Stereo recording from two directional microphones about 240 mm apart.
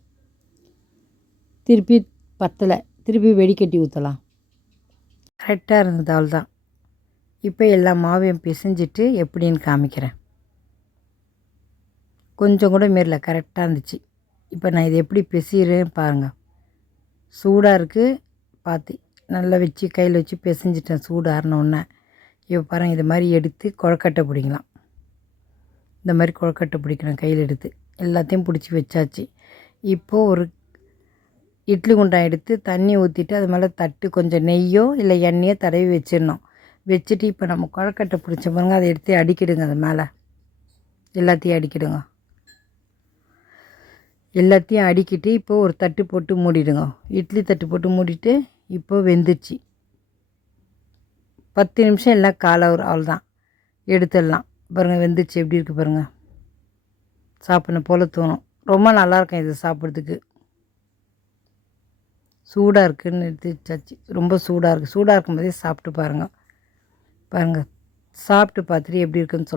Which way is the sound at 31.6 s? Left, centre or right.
Centre.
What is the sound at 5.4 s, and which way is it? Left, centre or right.
Speech, centre.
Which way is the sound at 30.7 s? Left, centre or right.
Centre.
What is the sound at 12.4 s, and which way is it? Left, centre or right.
Speech, centre.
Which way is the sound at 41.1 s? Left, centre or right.
Centre.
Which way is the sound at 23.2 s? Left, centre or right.
Centre.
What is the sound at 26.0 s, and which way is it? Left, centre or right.
Speech, centre.